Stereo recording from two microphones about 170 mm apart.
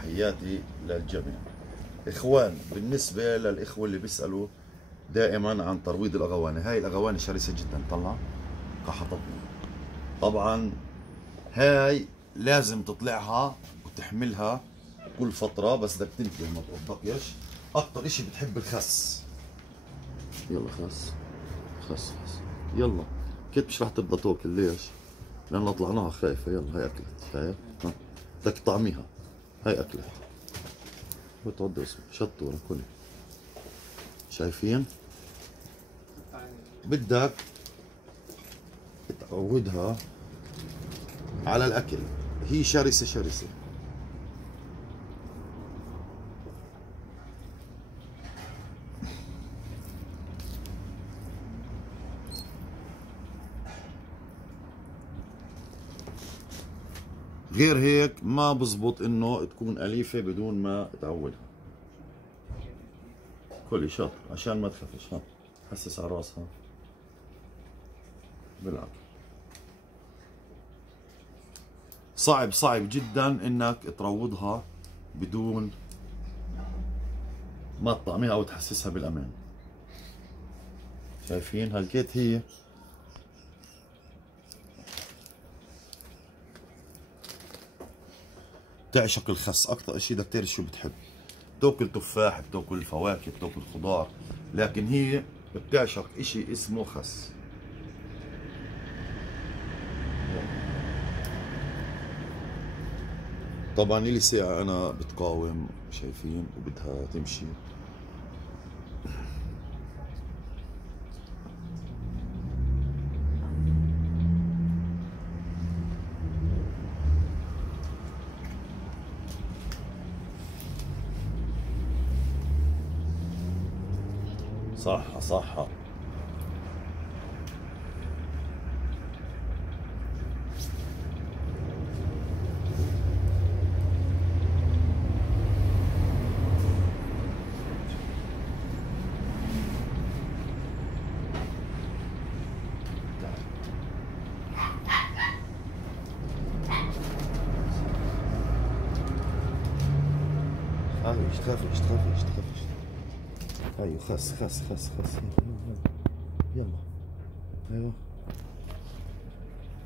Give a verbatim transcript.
تحياتي للجميع. إخوان، بالنسبة للإخوة اللي بيسألوا دائما عن ترويض الأغواني، هاي الأغواني شرسة جدا، طلع قحطتني. طبعا هاي لازم تطلعها وتحملها كل فترة، بس بدك تنتبه ما تطقيش. أكتر إشي بتحب الخس. يلا خس خس خس يلا، كيف مش راح تبدا تاكل؟ ليش؟ لأنه طلعناها خايفة. يلا هاي أكلت، شايف؟ بدك تطعميها، هاي أكلت. بتعدي اسمه شطورة كلي، شايفين؟ بدك تعودها على الأكل، هي شرسة شرسة. غير هيك ما بزبط انه تكون أليفة بدون ما تعودها. كلي شاطر عشان ما تخافش. ها حسس على راسها بالعكس. صعب صعب جدا انك تروضها بدون ما تطعميها او تحسسها بالامان. شايفين هالكيت هي تعشق الخس اكثر شيء. بدك تعرف شو بتحب، بتاكل تفاح، بتاكل فواكه، بتاكل خضار، لكن هي بتعشق اشي اسمه خس. طبعا لي ساعة انا بتقاوم، شايفين، وبدها تمشي. صح صح. تخافيش تخافيش تخافيش تخافيش. ايوه خس خس خس خس. يلا يلا ايوه.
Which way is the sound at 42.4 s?
40° left (ahead or behind).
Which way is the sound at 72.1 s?
5° left (ahead or behind).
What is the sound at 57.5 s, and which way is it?
Speech, 50° left (ahead or behind).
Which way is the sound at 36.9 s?
Centre (ahead or behind).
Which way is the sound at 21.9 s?
Centre (ahead or behind).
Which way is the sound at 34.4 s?
15° left (ahead or behind).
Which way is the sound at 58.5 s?
35° left (ahead or behind).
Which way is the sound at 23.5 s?
10° left (ahead or behind).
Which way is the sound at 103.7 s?
30° left (ahead or behind).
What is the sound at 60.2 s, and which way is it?
Speech, 10° left (ahead or behind).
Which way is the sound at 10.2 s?
Centre (ahead or behind).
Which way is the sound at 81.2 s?
10° left (ahead or behind).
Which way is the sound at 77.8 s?
5° left (ahead or behind).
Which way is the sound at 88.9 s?
40° left (ahead or behind).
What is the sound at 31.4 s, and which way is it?
Speech, 10° left (ahead or behind).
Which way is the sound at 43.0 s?
20° left (ahead or behind).